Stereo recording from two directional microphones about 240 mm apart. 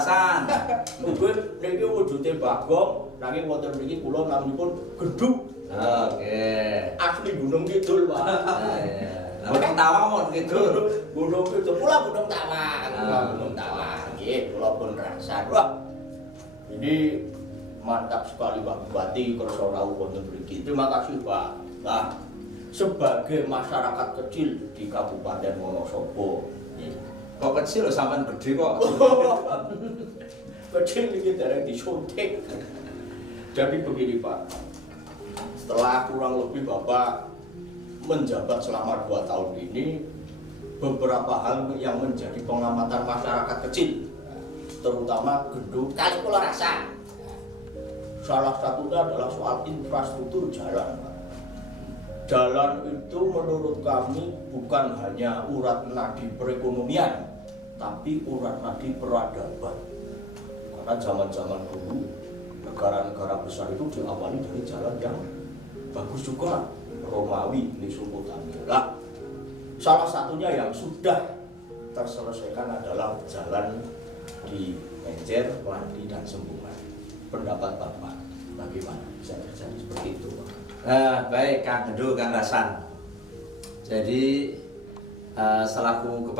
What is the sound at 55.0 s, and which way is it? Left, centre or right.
A man's voice, centre.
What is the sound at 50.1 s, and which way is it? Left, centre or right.
A man's voice, centre.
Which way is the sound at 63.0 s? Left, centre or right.
Centre.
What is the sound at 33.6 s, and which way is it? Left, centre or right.
A man's voice, centre.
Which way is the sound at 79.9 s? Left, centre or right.
Centre.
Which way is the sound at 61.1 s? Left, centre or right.
Right.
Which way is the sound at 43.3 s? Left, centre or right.
Centre.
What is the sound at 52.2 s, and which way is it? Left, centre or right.
A man's voice, centre.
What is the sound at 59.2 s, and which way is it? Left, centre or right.
A man's voice, centre.